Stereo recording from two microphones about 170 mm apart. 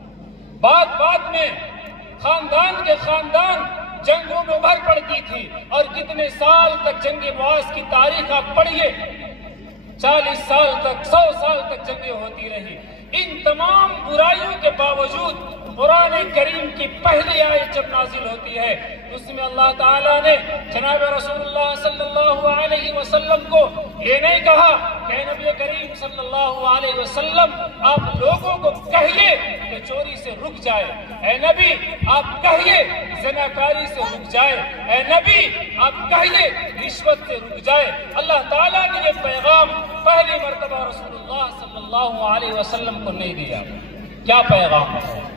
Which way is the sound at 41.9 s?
35° right (ahead or behind).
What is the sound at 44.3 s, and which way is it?
A man's voice, 35° right (ahead or behind).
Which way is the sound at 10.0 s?
35° right (ahead or behind).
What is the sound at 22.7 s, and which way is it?
A man's voice, 35° right (ahead or behind).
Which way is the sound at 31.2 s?
35° right (ahead or behind).